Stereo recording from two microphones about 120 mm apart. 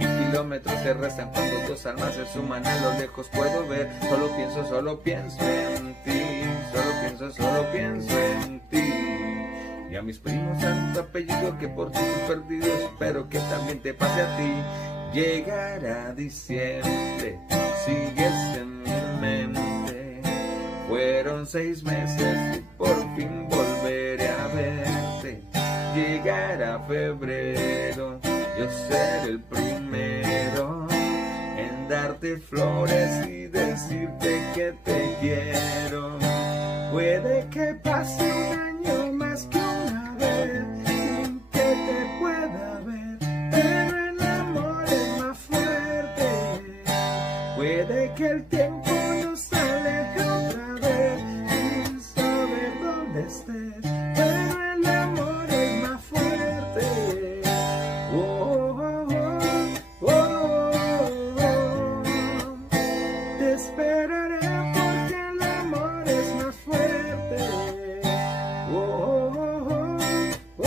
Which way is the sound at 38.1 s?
25° right (ahead or behind).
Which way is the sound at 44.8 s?
30° right (ahead or behind).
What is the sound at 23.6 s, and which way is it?
Music, 25° right (ahead or behind).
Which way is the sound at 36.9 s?
10° right (ahead or behind).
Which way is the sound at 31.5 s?
10° right (ahead or behind).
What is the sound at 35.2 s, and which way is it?
Music, 15° right (ahead or behind).